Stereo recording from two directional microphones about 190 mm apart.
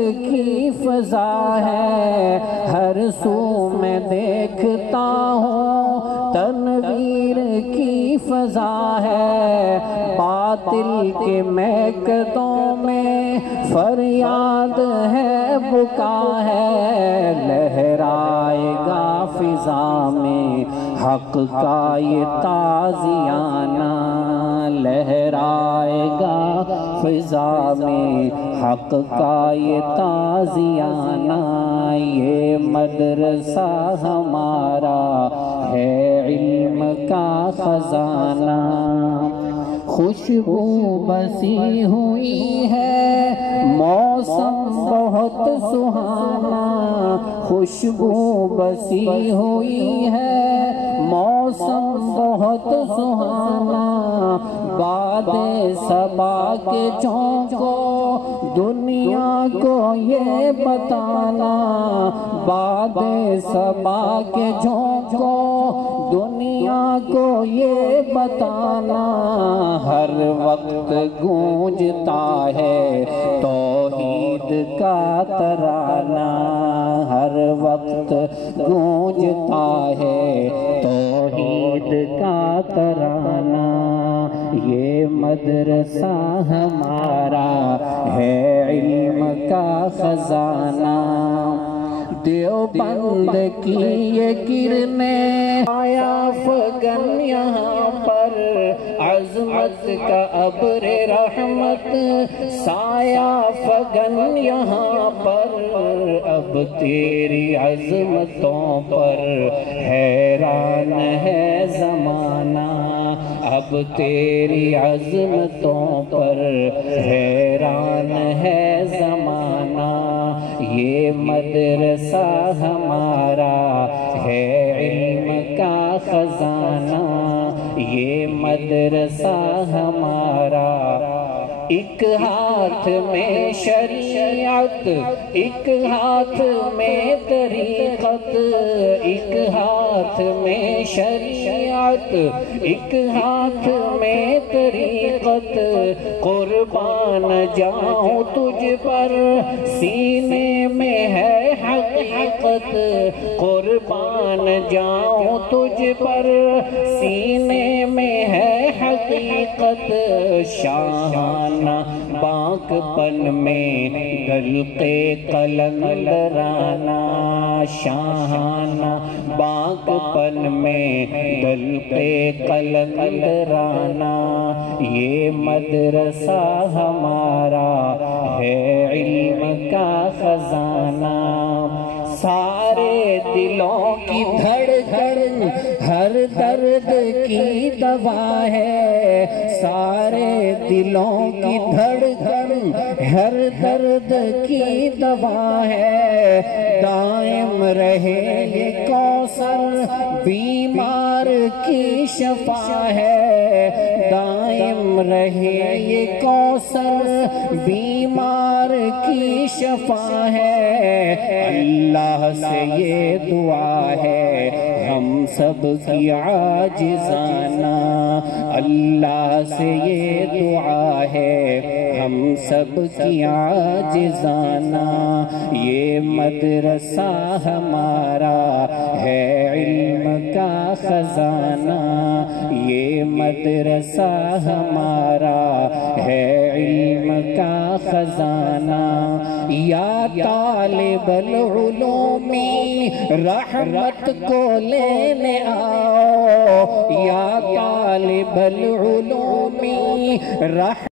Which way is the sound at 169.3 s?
40° left (ahead or behind).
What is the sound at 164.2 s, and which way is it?
Mantra, 40° left (ahead or behind).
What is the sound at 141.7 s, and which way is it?
A woman's voice, 45° left (ahead or behind).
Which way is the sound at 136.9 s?
45° left (ahead or behind).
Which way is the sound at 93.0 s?
10° left (ahead or behind).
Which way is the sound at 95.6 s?
45° left (ahead or behind).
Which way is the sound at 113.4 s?
45° left (ahead or behind).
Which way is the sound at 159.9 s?
40° left (ahead or behind).